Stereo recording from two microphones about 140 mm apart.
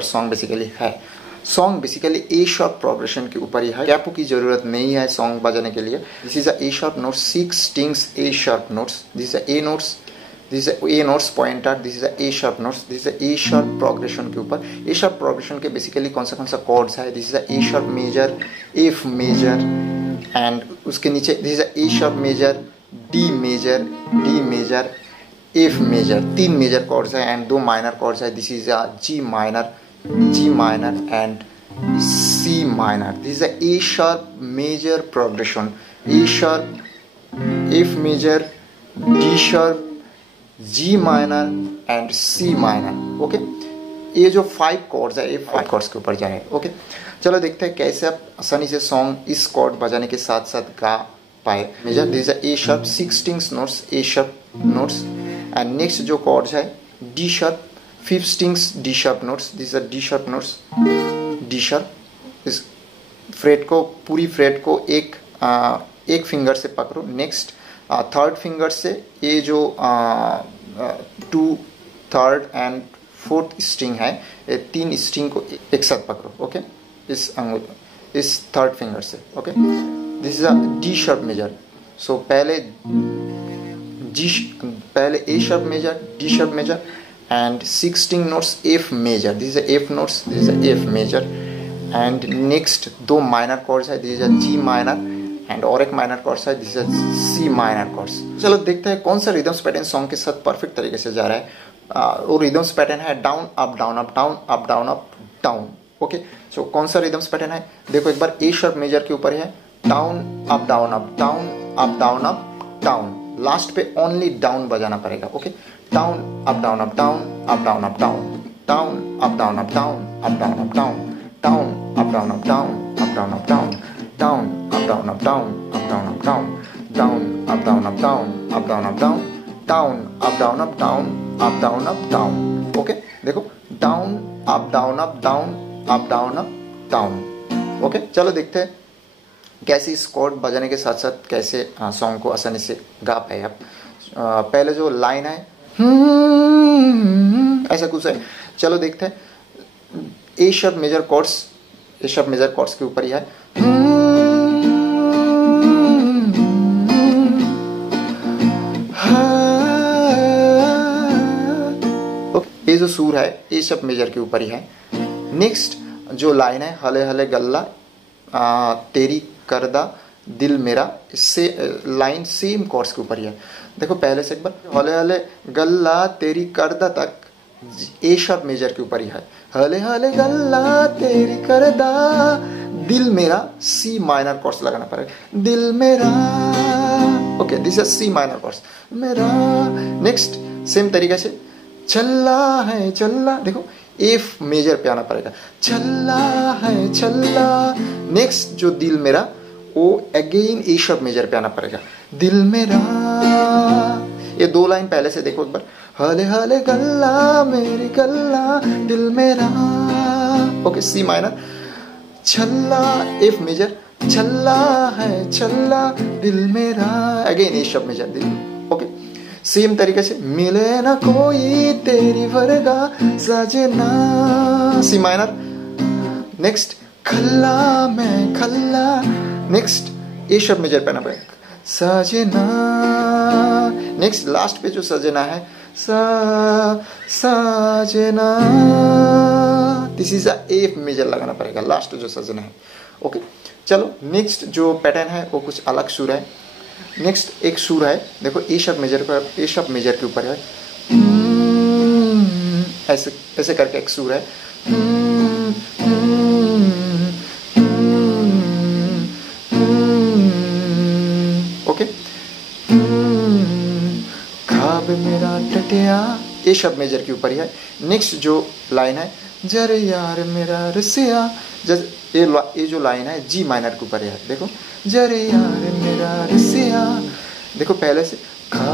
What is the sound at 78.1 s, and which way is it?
Speech, 5° right (ahead or behind).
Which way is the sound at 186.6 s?
25° left (ahead or behind).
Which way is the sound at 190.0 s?
5° right (ahead or behind).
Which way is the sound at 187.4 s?
5° right (ahead or behind).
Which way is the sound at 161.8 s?
40° left (ahead or behind).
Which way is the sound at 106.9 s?
10° right (ahead or behind).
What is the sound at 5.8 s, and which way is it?
Speech, 15° left (ahead or behind).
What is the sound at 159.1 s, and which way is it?
Humming, 20° left (ahead or behind).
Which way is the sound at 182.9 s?
10° right (ahead or behind).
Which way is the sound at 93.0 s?
5° right (ahead or behind).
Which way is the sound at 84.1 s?
10° right (ahead or behind).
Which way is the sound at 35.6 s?
20° left (ahead or behind).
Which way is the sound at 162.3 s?
5° right (ahead or behind).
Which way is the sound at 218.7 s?
5° right (ahead or behind).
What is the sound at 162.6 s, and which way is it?
Speech, 10° right (ahead or behind).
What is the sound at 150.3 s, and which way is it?
Speech, 5° right (ahead or behind).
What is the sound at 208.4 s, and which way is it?
Music, 15° left (ahead or behind).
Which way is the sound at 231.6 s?
5° right (ahead or behind).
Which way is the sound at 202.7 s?
20° left (ahead or behind).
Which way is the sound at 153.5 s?
20° left (ahead or behind).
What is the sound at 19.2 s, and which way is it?
Speech, 15° left (ahead or behind).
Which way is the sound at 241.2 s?
10° left (ahead or behind).